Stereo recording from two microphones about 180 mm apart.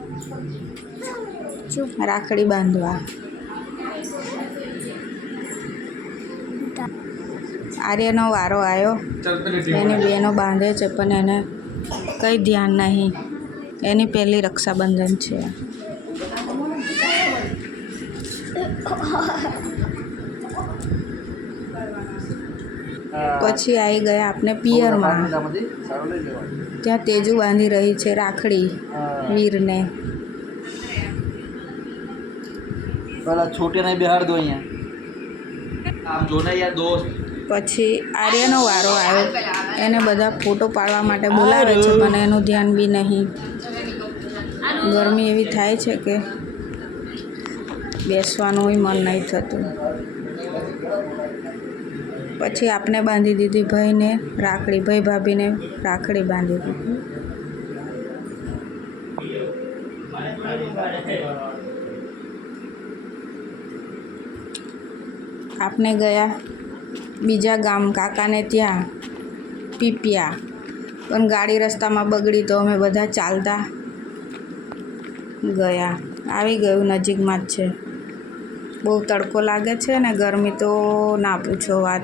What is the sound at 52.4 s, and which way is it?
A woman's voice, 25° left (ahead or behind).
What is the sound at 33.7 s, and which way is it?
A man's voice, 25° right (ahead or behind).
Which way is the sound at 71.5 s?
25° left (ahead or behind).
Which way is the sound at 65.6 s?
30° left (ahead or behind).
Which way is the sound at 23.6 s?
25° left (ahead or behind).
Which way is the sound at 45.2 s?
35° left (ahead or behind).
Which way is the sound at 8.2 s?
20° left (ahead or behind).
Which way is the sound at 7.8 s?
20° left (ahead or behind).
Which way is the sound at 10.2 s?
20° left (ahead or behind).